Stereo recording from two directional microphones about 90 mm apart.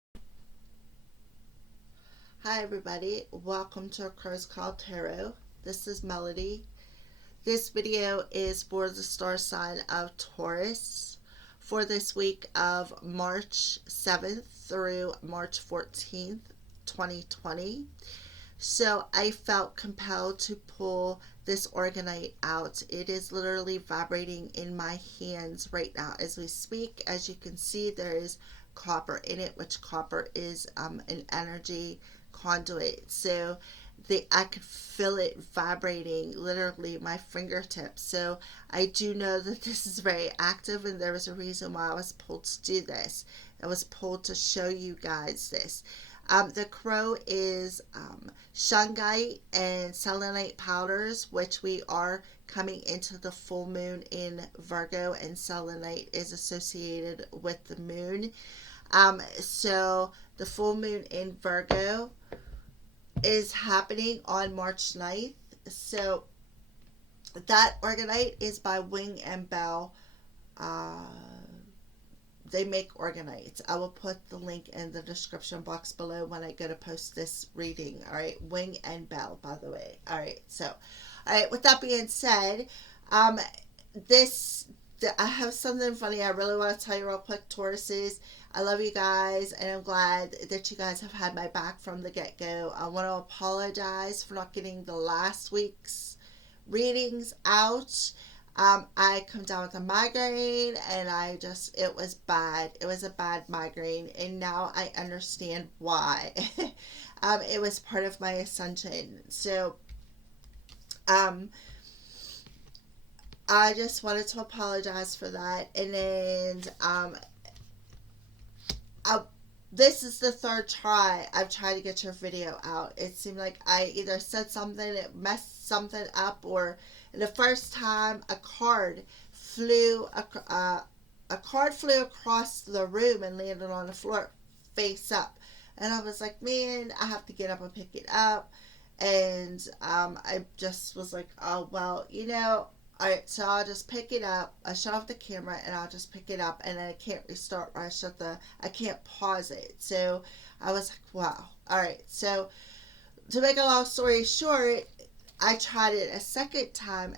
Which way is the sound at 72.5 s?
35° right (ahead or behind).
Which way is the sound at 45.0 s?
35° right (ahead or behind).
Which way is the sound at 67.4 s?
35° right (ahead or behind).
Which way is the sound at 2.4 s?
40° right (ahead or behind).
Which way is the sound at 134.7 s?
40° right (ahead or behind).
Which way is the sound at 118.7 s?
15° right (ahead or behind).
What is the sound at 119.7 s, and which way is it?
Speech, 35° right (ahead or behind).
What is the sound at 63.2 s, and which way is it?
Speech, 35° right (ahead or behind).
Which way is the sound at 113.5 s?
40° right (ahead or behind).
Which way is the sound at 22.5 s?
35° right (ahead or behind).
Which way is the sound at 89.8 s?
40° right (ahead or behind).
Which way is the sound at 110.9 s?
35° right (ahead or behind).